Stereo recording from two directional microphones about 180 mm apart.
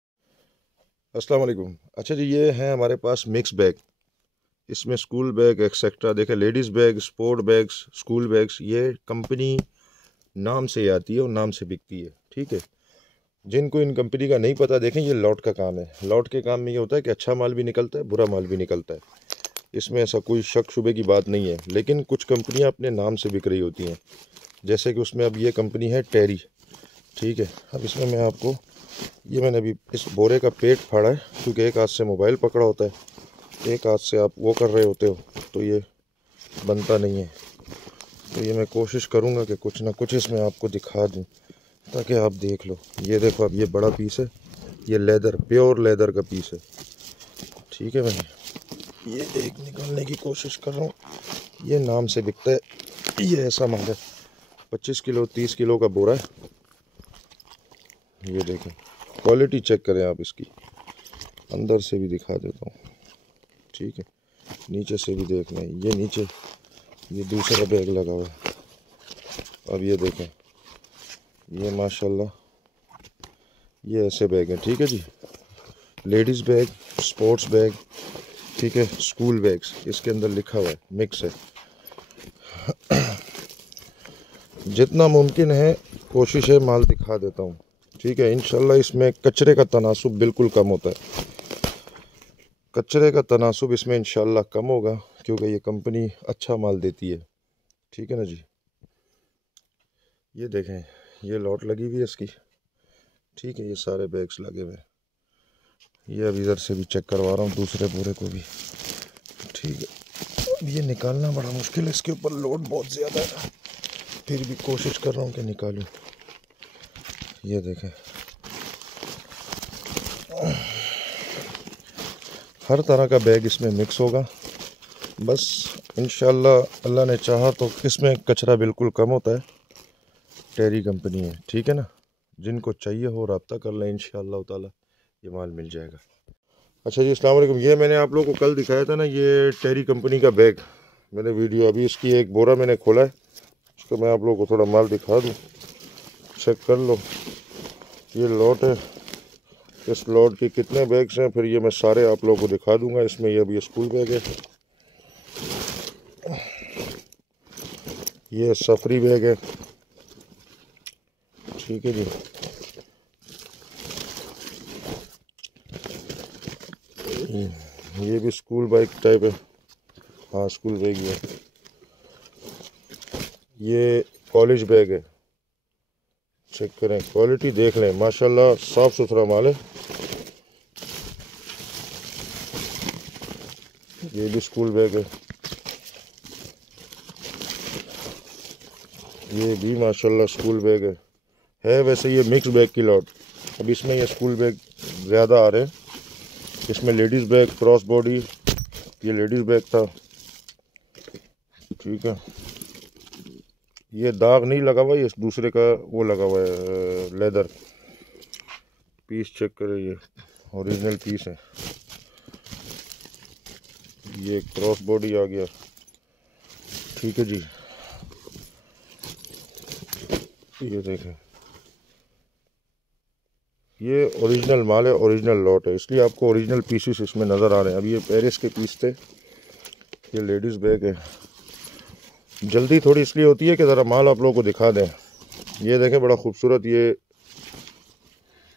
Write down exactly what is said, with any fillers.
अस्सलाम वालेकुम। अच्छा जी, ये है हमारे पास मिक्स बैग। इसमें स्कूल बैग एक्सेट्रा देखें, ladies bag, sport bags, school bags, ये कंपनी नाम से आती है और नाम से बिकती है। ठीक है, जिनको इन कंपनी का नहीं पता, देखें ये लॉट का काम है। लॉट के काम में ये होता है कि अच्छा माल भी निकलता है, बुरा माल भी निकलता है। इसमें ऐसा कोई शक शुबे की बात नहीं है। लेकिन कुछ कंपनियां अपने नाम से बिक रही होती हैं, जैसे कि उसमें अब ये कंपनी है टेरी। ठीक है, अब इसमें मैं आपको, ये मैंने अभी इस बोरे का पेट फाड़ा है, क्योंकि एक हाथ से मोबाइल पकड़ा होता है, एक हाथ से आप वो कर रहे होते हो तो ये बनता नहीं है। तो ये मैं कोशिश करूँगा कि कुछ ना कुछ इसमें आपको दिखा दूँ ताकि आप देख लो। ये देखो, अब ये बड़ा पीस है, ये लेदर, प्योर लेदर का पीस है। ठीक है भाई, ये एक निकालने की कोशिश कर रहा हूँ। ये नाम से बिकता है, ये ऐसा माल है। पच्चीस किलो तीस किलो का बोरा है। ये देखें, क्वालिटी चेक करें आप इसकी। अंदर से भी दिखा देता हूँ। ठीक है, नीचे से भी देख लें। ये नीचे ये दूसरा बैग लगा हुआ है। अब ये देखें, ये माशाल्लाह ये ऐसे बैग हैं। ठीक है जी, लेडीज़ बैग, स्पोर्ट्स बैग, ठीक है, स्कूल बैग्स, इसके अंदर लिखा हुआ है मिक्स है। जितना मुमकिन है कोशिश है माल दिखा देता हूँ। ठीक है, इंशाल्लाह इसमें कचरे का तनासुब बिल्कुल कम होता है। कचरे का तनासुब इसमें इंशाल्लाह कम होगा, क्योंकि ये कंपनी अच्छा माल देती है। ठीक है ना जी, ये देखें, ये लॉट लगी हुई है इसकी। ठीक है, ये सारे बैग्स लगे हुए हैं। ये अब इधर से भी चेक करवा रहा हूँ, दूसरे बोरे को भी। ठीक है, अब ये निकालना बड़ा मुश्किल है, इसके ऊपर लोड बहुत ज़्यादा है, फिर भी कोशिश कर रहा हूँ कि निकालूँ। ये देखें, हर तरह का बैग इसमें मिक्स होगा। बस इंशाल्लाह अल्लाह ने चाहा तो इसमें कचरा बिल्कुल कम होता है। टेरी कंपनी है। ठीक है ना, जिनको चाहिए हो रब्ता कर लें, इंशाअल्लाह ताला ये माल मिल जाएगा। अच्छा जी, अस्सलाम वालेकुम। ये मैंने आप लोगों को कल दिखाया था ना, ये टेरी कंपनी का बैग, मैंने वीडियो, अभी इसकी एक बोरा मैंने खोला है, उसको मैं आप लोगों को थोड़ा माल दिखा दूँ, चेक कर लो। ये लॉट है, इस लॉट के कितने बैग्स हैं फिर ये मैं सारे आप लोगों को दिखा दूंगा। इसमें ये अभी स्कूल बैग है, ये सफरी बैग है। ठीक है जी, ये भी स्कूल बैग टाइप है, हाँ स्कूल बैग है। ये कॉलेज बैग है, चेक करें, क्वालिटी देख लें, माशाल्लाह साफ सुथरा माल है। ये भी स्कूल बैग है, ये भी माशाल्लाह स्कूल बैग है। है वैसे ये मिक्स बैग की लॉट। अब इसमें ये स्कूल बैग ज़्यादा आ रहे हैं। इसमें लेडीज़ बैग, क्रॉस बॉडी, ये लेडीज़ बैग था। ठीक है, ये दाग नहीं लगा हुआ, ये दूसरे का वो लगा हुआ है लेदर पीस। चेक करें, ये ओरिजिनल पीस है। ये क्रॉस बॉडी आ गया। ठीक है जी, ये देखें, ये ओरिजिनल माल है, ओरिजिनल लॉट है, इसलिए आपको ओरिजिनल पीसेस इसमें नज़र आ रहे हैं। अब ये पेरिस के पीस थे। ये लेडीज़ बैग है। जल्दी थोड़ी इसलिए होती है कि ज़रा माल आप लोगों को दिखा दें। ये देखें, बड़ा खूबसूरत ये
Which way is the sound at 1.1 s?
5° right (ahead or behind).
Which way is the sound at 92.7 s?
15° right (ahead or behind).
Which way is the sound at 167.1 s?
25° right (ahead or behind).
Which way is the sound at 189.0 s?
15° right (ahead or behind).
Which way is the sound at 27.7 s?
25° right (ahead or behind).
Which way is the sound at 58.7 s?
15° right (ahead or behind).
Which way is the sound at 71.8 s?
35° right (ahead or behind).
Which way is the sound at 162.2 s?
55° right (ahead or behind).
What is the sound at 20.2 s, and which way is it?
Speech, 30° right (ahead or behind).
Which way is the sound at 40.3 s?
20° right (ahead or behind).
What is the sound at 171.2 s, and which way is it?
Crumpling, 90° right.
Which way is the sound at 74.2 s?
25° right (ahead or behind).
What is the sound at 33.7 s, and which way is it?
Speech, 25° right (ahead or behind).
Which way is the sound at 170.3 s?
20° right (ahead or behind).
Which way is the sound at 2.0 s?
5° right (ahead or behind).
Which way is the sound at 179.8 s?
45° right (ahead or behind).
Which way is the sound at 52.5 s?
20° right (ahead or behind).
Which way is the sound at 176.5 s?
20° right (ahead or behind).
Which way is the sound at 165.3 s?
20° right (ahead or behind).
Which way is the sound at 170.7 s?
35° right (ahead or behind).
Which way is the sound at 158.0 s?
15° right (ahead or behind).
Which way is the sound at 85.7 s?
25° right (ahead or behind).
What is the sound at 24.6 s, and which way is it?
Speech, 5° right (ahead or behind).